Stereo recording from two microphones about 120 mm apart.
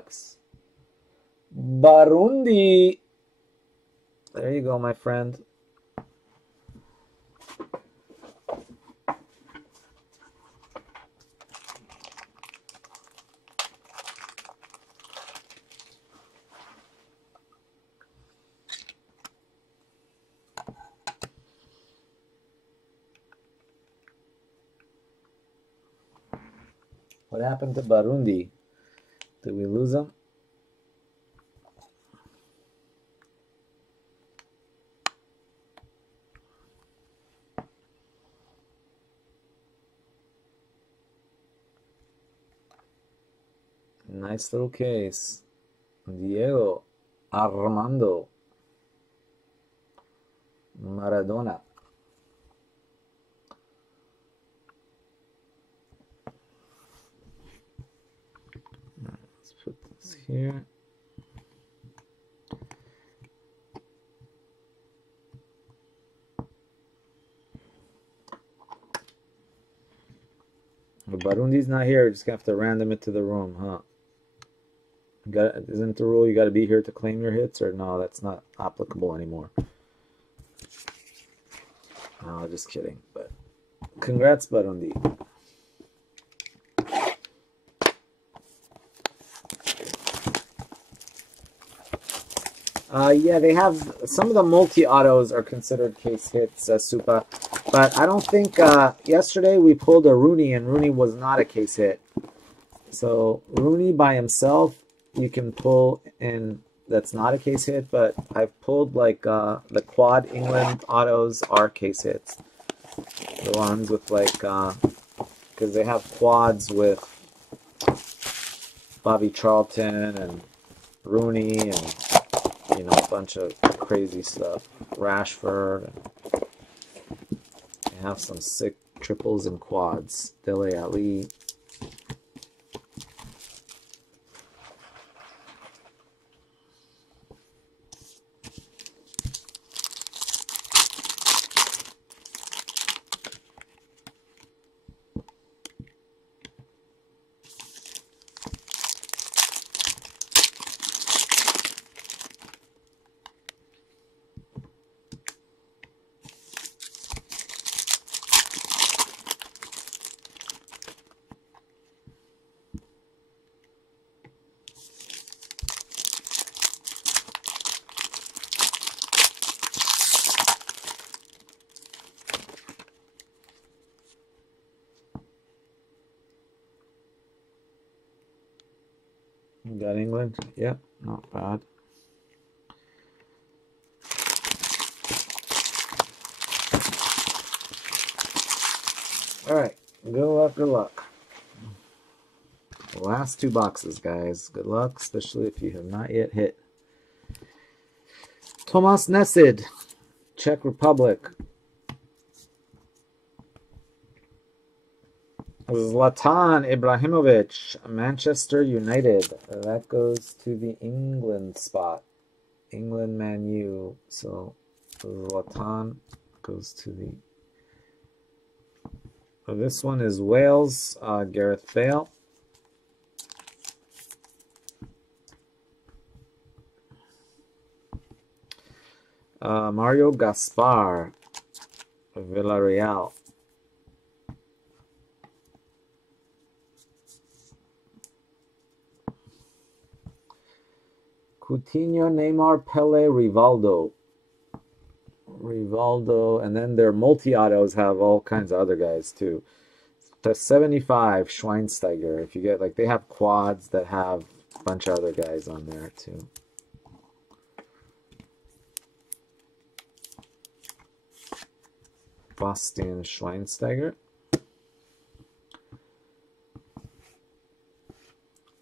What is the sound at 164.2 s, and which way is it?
Tearing, 5° left (ahead or behind).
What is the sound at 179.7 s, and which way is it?
Speech, 30° right (ahead or behind).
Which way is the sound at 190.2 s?
30° right (ahead or behind).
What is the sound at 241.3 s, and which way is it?
Speech, 20° right (ahead or behind).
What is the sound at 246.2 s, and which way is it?
Speech, 20° right (ahead or behind).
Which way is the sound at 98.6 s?
15° right (ahead or behind).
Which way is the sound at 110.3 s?
Centre (ahead or behind).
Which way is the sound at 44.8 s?
10° right (ahead or behind).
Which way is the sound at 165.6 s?
5° right (ahead or behind).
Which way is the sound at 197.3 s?
5° right (ahead or behind).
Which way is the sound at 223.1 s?
5° right (ahead or behind).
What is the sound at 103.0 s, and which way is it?
Speech, 20° right (ahead or behind).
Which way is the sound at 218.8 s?
10° right (ahead or behind).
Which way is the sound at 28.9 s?
15° right (ahead or behind).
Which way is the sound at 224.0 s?
Centre (ahead or behind).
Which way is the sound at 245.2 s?
20° right (ahead or behind).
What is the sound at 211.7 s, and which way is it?
Speech, 15° right (ahead or behind).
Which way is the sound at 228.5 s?
Centre (ahead or behind).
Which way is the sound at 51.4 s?
20° right (ahead or behind).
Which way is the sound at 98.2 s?
Centre (ahead or behind).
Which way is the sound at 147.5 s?
Centre (ahead or behind).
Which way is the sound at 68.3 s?
30° right (ahead or behind).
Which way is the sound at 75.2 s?
20° right (ahead or behind).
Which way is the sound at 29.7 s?
15° right (ahead or behind).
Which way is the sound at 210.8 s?
25° right (ahead or behind).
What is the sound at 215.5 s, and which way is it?
Speech, 5° right (ahead or behind).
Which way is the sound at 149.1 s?
Centre (ahead or behind).